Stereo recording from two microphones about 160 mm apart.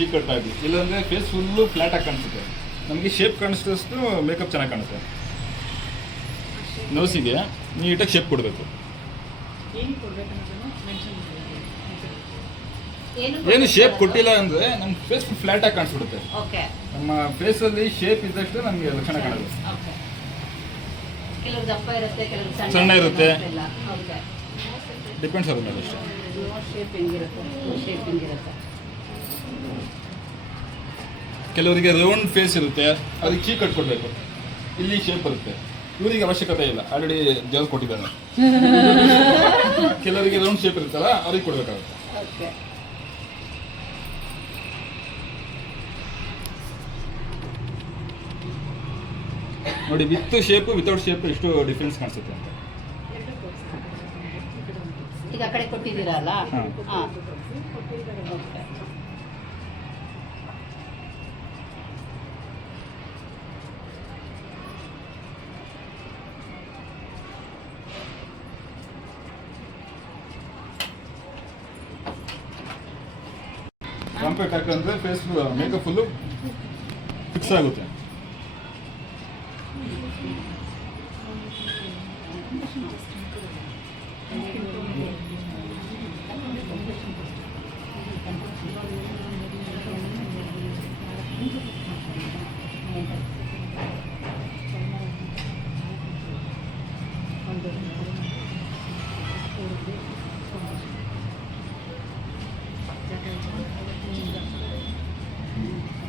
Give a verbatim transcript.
Cut ಆಗಿ ಇಲ್ಲಾಂದರೆ face full ಫ್ಲ್ಯಾಟಾಗಿ ಕಾಣಿಸುತ್ತೆ. ನಮಗೆ ಶೇಪ್ ಕಾಣಿಸಿದಷ್ಟು ಮೇಕಪ್ ಚೆನ್ನಾಗಿ ಕಾಣುತ್ತೆ. ನೋಸಿಗೆ ನೀಟಾಗಿ ಶೇಪ್ ಕೊಡಬೇಕು. ಏನು ಶೇಪ್ ಕೊಟ್ಟಿಲ್ಲ ಅಂದರೆ ನಮ್ಮ ಫೇಸ್ ಫ್ಲ್ಯಾಟಾಗಿ ಕಾಣಿಸ್ಬಿಡುತ್ತೆ. ನಮ್ಮ ಫೇಸಲ್ಲಿ ಶೇಪ್ ಇದ್ದಷ್ಟು ನಮಗೆ ಲಕ್ಷಣ ಕಾಣೋದು. ಸಣ್ಣ ಇರುತ್ತೆ, ಡಿಪೆಂಡ್ಸ್ ಅದ್ರ ಮೇಲೆ ಅಷ್ಟೇ. ಕೆಲವರಿಗೆ ರೌಂಡ್ ಫೇಸ್ ಇರುತ್ತೆ, ಅದಕ್ಕೆ ಚೀಕ್ ಕಟ್ಕೊಡ್ಬೇಕು. ಇಲ್ಲಿ ಶೇಪ್ ಬರುತ್ತೆ, ಇವರಿಗೆ ಅವಶ್ಯಕತೆ ಇಲ್ಲ, ಆಲ್ರೆಡಿ ಜಲ್ ಕೊಟ್ಟಿದ್ದಾನೆ. ಕೆಲವರಿಗೆ ರೌಂಡ್ ಶೇಪ್ ಇರುತ್ತಲ್ಲ ಅವ್ರಿಗೆ ಕೊಡಬೇಕಾಗುತ್ತೆ. ನೋಡಿ, ವಿತ್ ಶೇಪ್ ವಿತೌಟ್ ಶೇಪ್ ಎಷ್ಟು ಡಿಫ್ರೆನ್ಸ್ ಕಾಣಿಸುತ್ತೆ ಅಂತ. ಈಗ ಕಡೆ ಕೊಟ್ಟಿದ್ದೀರಲ್ಲ, compact ಹಾಕಂದ್ರೆ face makeup full fix ಆಗುತ್ತೆ.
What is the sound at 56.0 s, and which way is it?
A woman's voice, 35° left (ahead or behind).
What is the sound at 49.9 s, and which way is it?
A man's voice, 90° left.